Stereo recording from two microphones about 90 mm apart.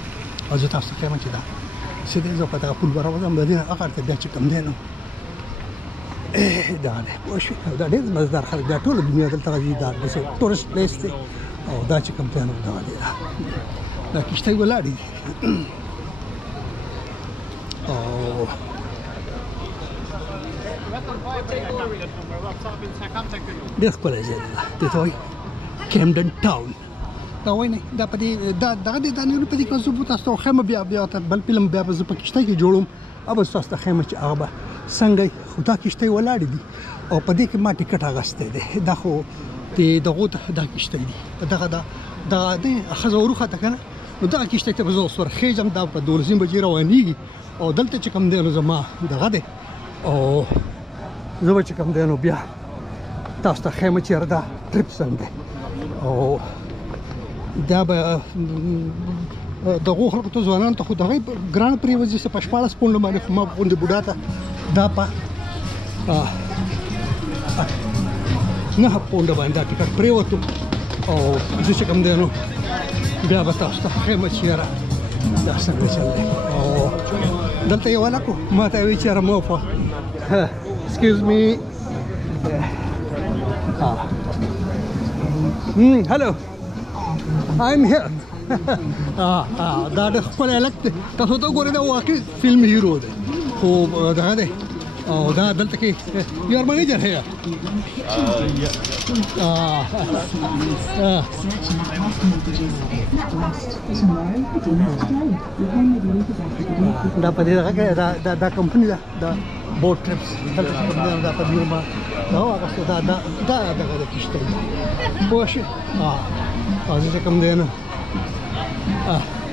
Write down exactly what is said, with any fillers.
azu taasu khema chida sidi zo pata pulbara wazam badina aqarta da chikam deno eh da ne وش دا ډېر مزدار خلک دا ټول دنیا دلته راځي دا بس ټورست پلیس دی او دا چې کوم دنو دا دی دا کشته ولاړې او ډېر ښکلی ځای دی دې ته وایي کیمډن ټاون دا وایي نه دا په دې دا دغه دی دا نه په دې کې زه به تاسو ته خیمه بیا بیا بل فلم بیا به زه په کشته کې جوړوم अब सस्ता खेमा چې هغه څنګه خدا کشته ولاړې دي او په دې کې ما ټیکټ اغسته دي دا خو ته دغه د کشته دي دغه دا د دې خزورو خته کنه نو دا کشته ته بزو سر خېجم دا په دولسین بجې روانيږي او دلته چې کم دی نو زما دغه دی او زه چې کم دی نو بیا تاسو ته خیمه چې ردا ټریپ څنګه او دا به دغه خلکو ته ځوانان ته خو دغه ګران پریوزي څه پښپاړس پوند باندې ما غونډه بوډا ته دا په نه پوند باندې دا ټیکټ پریوتو او زه چې کوم دی نو بیا به تاسو ته خیمه چیرې دا څنګه چلې او دلته یو لکو ما ته وی چیرې مو په excuse me hmm hello I'm here اه اه دا د خپل الک تاسو ته ګورئ دا واقعي فلم هیرو دی خو دغه دی او دا دلته کې یو مانیجر هيا اه اه دا په دې دغه کې دا دا کمپنی دا دا بوټ ټریپس دلته دا په دې ما دا هغه دا دا دا دغه د کشته پوه شئ اه او زه کوم دی نه اه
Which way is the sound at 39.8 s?
60° left (ahead or behind).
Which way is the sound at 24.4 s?
20° right (ahead or behind).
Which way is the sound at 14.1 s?
65° left (ahead or behind).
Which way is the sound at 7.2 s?
25° left (ahead or behind).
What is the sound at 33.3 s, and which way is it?
Speech, 20° left (ahead or behind).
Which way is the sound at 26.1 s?
60° left (ahead or behind).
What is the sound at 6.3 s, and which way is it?
Speech, 50° left (ahead or behind).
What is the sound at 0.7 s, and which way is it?
Speech, 65° left (ahead or behind).